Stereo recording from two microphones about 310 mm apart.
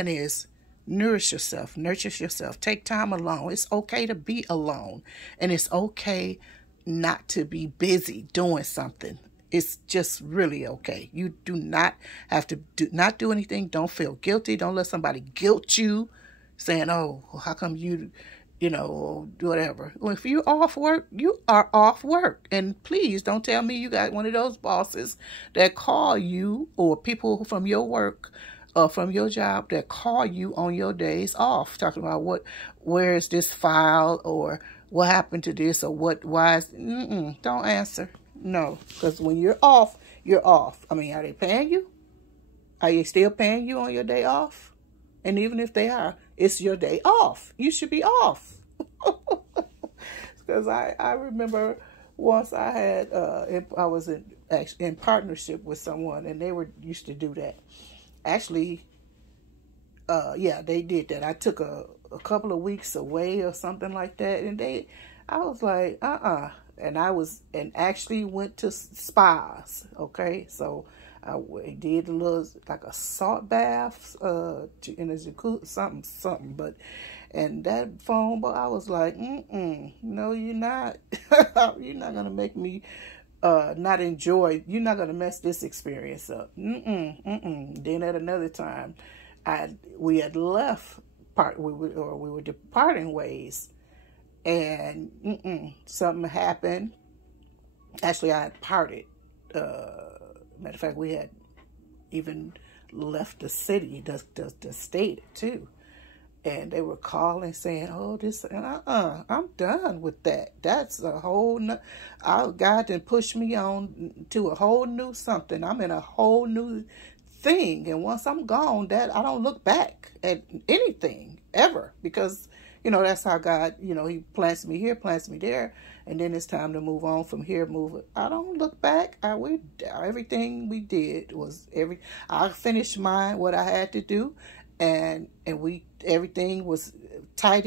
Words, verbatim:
is nourish yourself, nurture yourself, take time alone. It's okay to be alone, and it's okay not to be busy doing something. It's just really okay. You do not have to do not do anything. Don't feel guilty. Don't let somebody guilt you, saying, "Oh, how come you, you know, whatever." Well, if you're off work, you are off work. And please don't tell me you got one of those bosses that call you, or people from your work, or from your job that call you on your days off, talking about what, where is this file, or what happened to this, or what, why is, mm-mm, don't answer. No, because when you're off, you're off. I mean, are they paying you? Are they still paying you on your day off? And even if they are, it's your day off. You should be off. Because I, I remember once I had, uh, I was in, in partnership with someone, and they were used to do that. Actually, uh, yeah, they did that. I took a, a couple of weeks away or something like that, and they, I was like, uh-uh. And I was, and actually went to spas, okay? So I did a little, like a salt bath, uh, in a jacuzzi, something, something. But, and that phone, but I was like, mm-mm, no, you're not. You're not going to make me uh, not enjoy, you're not going to mess this experience up. Mm-mm, mm-mm. Then at another time, I we had left, part, we were, or we were departing ways. And mm-mm, something happened. Actually, I had parted. Uh, matter of fact, we had even left the city, the, the, the state too. And they were calling saying, oh, this, uh-uh, I'm done with that. That's a whole, no, our God done pushed me on to a whole new something. I'm in a whole new thing. And once I'm gone, that I don't look back at anything ever, because you know, that's how God, you know, he plants me here, plants me there. And then it's time to move on from here, move it. I don't look back. I we everything we did was every, I finished mine, what I had to do. And, and we, everything was tidy.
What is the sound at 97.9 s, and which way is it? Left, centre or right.
Speech, centre.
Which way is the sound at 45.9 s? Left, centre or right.
Centre.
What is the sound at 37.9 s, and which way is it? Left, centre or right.
Speech, centre.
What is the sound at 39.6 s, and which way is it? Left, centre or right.
Speech, centre.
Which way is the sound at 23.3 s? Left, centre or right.
Centre.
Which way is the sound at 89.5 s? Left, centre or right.
Centre.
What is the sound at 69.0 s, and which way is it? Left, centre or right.
A woman's voice, centre.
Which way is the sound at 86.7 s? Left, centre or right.
Centre.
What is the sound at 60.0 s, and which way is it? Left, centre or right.
Speech, centre.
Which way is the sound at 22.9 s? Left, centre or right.
Centre.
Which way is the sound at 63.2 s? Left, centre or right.
Centre.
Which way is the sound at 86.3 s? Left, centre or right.
Right.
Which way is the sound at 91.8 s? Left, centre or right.
Centre.